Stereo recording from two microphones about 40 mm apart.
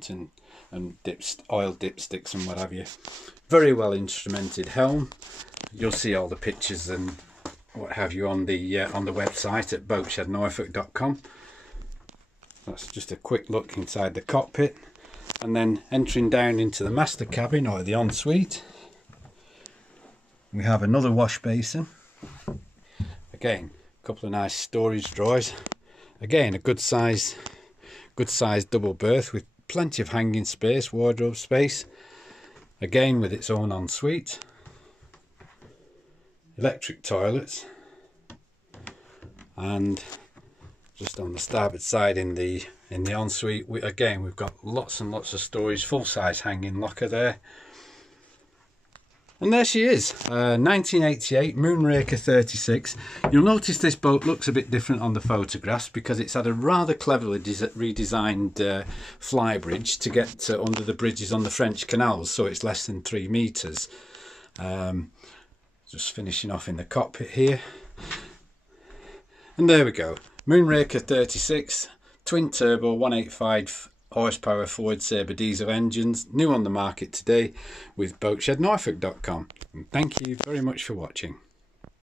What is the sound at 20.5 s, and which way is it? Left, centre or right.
Speech, centre.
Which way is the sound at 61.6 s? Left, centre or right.
Centre.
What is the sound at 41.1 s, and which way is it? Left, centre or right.
Speech, centre.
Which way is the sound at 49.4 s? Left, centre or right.
Centre.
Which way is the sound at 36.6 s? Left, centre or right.
Centre.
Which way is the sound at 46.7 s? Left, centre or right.
Centre.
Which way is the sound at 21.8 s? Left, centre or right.
Left.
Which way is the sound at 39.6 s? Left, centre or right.
Centre.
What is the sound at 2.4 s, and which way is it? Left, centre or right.
Speech, right.